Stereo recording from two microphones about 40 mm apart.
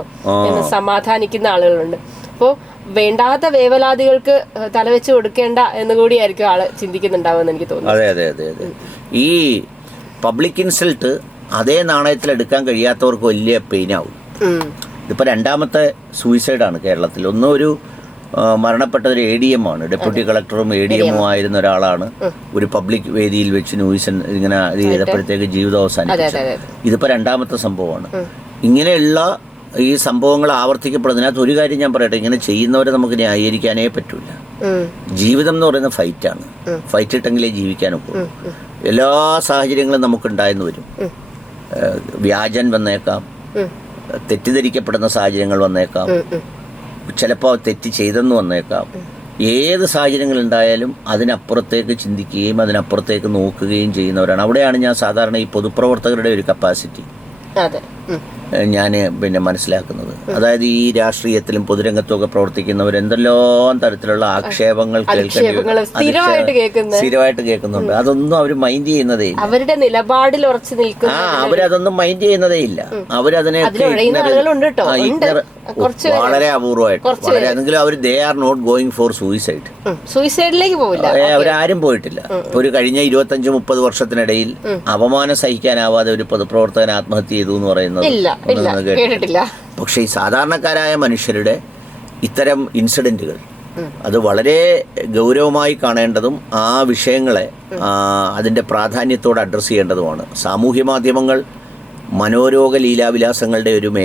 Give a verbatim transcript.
എന്ന് സമാധാനിക്കുന്ന ആളുകളുണ്ട്. അപ്പോൾ വേണ്ടാത്ത വേവലാതികൾക്ക് തലവെച്ച് കൊടുക്കേണ്ട എന്ന് കൂടിയായിരിക്കും ആള് ചിന്തിക്കുന്നുണ്ടാവുമെന്ന് എനിക്ക് തോന്നുന്നു. അതെ അതെ അതെ അതെ ഈ പബ്ലിക് ഇൻസൾട്ട് അതേ നാണയത്തിൽ എടുക്കാൻ കഴിയാത്തവർക്ക് വലിയ പെയിനാവും. ഇതിപ്പോൾ രണ്ടാമത്തെ സൂയിസൈഡാണ് കേരളത്തിൽ. ഒന്നും ഒരു മരണപ്പെട്ടതൊരു എ ഡി എം ആണ്, ഡെപ്യൂട്ടി കളക്ടറും എ ഡി എമ്മും ആയിരുന്ന ഒരാളാണ് ഒരു പബ്ലിക് വേദിയിൽ വെച്ച് ന്യൂസ് ഇങ്ങനെ ഇത് ചെയ്തപ്പോഴത്തേക്ക് ജീവിതം അവസാനിപ്പിച്ചത്. ഇതിപ്പോൾ രണ്ടാമത്തെ സംഭവമാണ്. ഇങ്ങനെയുള്ള ഈ സംഭവങ്ങൾ ആവർത്തിക്കപ്പെടുന്നതിനകത്ത് ഒരു കാര്യം ഞാൻ പറയട്ടെ, ഇങ്ങനെ ചെയ്യുന്നവരെ നമുക്ക് ന്യായീകരിക്കാനേ പറ്റൂല. ജീവിതം എന്ന് പറയുന്നത് ഫൈറ്റാണ്. ഫൈറ്റ് ഇട്ടെങ്കിലേ ജീവിക്കാനൊക്കെ എല്ലാ സാഹചര്യങ്ങളും നമുക്കുണ്ടായെന്ന് വരും. വ്യാജൻ വന്നേക്കാം, തെറ്റിദ്ധരിക്കപ്പെടുന്ന സാഹചര്യങ്ങൾ വന്നേക്കാം, ചിലപ്പോൾ തെറ്റ് ചെയ്തെന്ന് വന്നേക്കാം. ഏത് സാഹചര്യങ്ങളുണ്ടായാലും അതിനപ്പുറത്തേക്ക് ചിന്തിക്കുകയും അതിനപ്പുറത്തേക്ക് നോക്കുകയും ചെയ്യുന്നവരാണ്. അവിടെയാണ് ഞാൻ സാധാരണ ഈ പൊതുപ്രവർത്തകരുടെ ഒരു കപ്പാസിറ്റി ഞാൻ പിന്നെ മനസ്സിലാക്കുന്നത്. അതായത് ഈ രാഷ്ട്രീയത്തിലും പൊതുരംഗത്തും ഒക്കെ പ്രവർത്തിക്കുന്നവർ എന്തെല്ലാം തരത്തിലുള്ള ആക്ഷേപങ്ങൾ കേൾക്കേണ്ടി സ്ഥിരമായിട്ട് കേൾക്കുന്നുണ്ട്. അതൊന്നും അവർ മൈൻഡ് ചെയ്യുന്നതേ ഇല്ല. അവരുടെ നിലപാടിൽ ഉറച്ചു നിൽക്കുന്ന ആ അവരതൊന്നും മൈൻഡ് ചെയ്യുന്നതേ ഇല്ല. അവരതിനെ വളരെ അപൂർവമായിട്ട് വളരെ അതെങ്കിലും അവർ they are not going for suicide. സൂയിസൈഡിലേക്ക് പോവില്ല, അവരാരും പോയിട്ടില്ല. ഒരു കഴിഞ്ഞ ഇരുപത്തഞ്ച് മുപ്പത് വർഷത്തിനിടയിൽ അപമാനം സഹിക്കാനാവാതെ ഒരു പൊതുപ്രവർത്തകൻ ആത്മഹത്യ ചെയ്തു എന്ന് പറയുന്നത് കേട്ടിട്ടില്ല. പക്ഷെ ഈ സാധാരണക്കാരായ മനുഷ്യരുടെ ഇത്തരം ഇൻസിഡന്റുകൾ അത് വളരെ ഗൗരവമായി കാണേണ്ടതും ആ വിഷയങ്ങളെ അതിൻ്റെ പ്രാധാന്യത്തോടെ അഡ്രസ്സ് ചെയ്യേണ്ടതുമാണ്. സാമൂഹ്യ മാധ്യമങ്ങൾ മനോരോഗ ലീലാവിലാസങ്ങളുടെ ഒരു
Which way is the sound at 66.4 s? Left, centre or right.
Centre.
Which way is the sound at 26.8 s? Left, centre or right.
Right.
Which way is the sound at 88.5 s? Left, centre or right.
Right.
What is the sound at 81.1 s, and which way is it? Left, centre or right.
Speech, right.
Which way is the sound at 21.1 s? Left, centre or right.
Right.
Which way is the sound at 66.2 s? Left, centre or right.
Right.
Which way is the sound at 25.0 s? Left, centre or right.
Right.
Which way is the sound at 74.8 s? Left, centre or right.
Right.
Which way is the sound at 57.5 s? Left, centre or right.
Centre.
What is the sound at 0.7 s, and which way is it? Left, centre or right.
Speech, centre.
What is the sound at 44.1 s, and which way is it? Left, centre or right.
Speech, right.